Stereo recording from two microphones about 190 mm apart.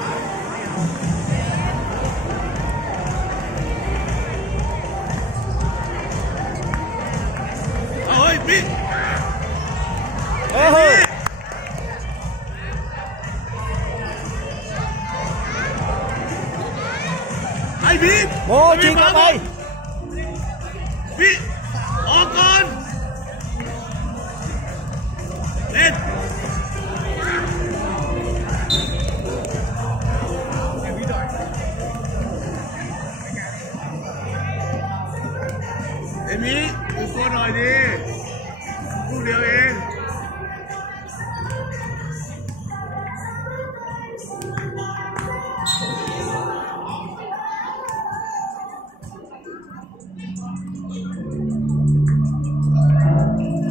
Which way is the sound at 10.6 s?
30° right (ahead or behind).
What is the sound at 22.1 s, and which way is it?
Speech, 50° left (ahead or behind).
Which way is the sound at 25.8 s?
45° left (ahead or behind).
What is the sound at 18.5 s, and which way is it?
A man's voice, 30° right (ahead or behind).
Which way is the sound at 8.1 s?
45° left (ahead or behind).